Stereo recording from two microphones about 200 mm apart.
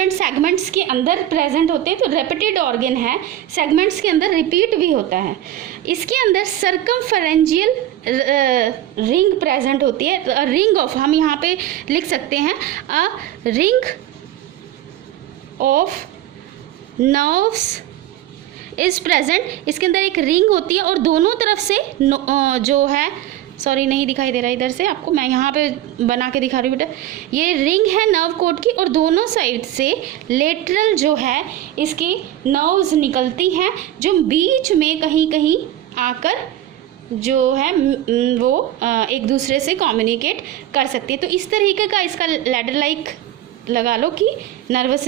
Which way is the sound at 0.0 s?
35° right (ahead or behind).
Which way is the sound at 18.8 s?
45° right (ahead or behind).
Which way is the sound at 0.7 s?
45° right (ahead or behind).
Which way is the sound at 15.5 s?
45° right (ahead or behind).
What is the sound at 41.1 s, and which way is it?
A woman's voice, 40° right (ahead or behind).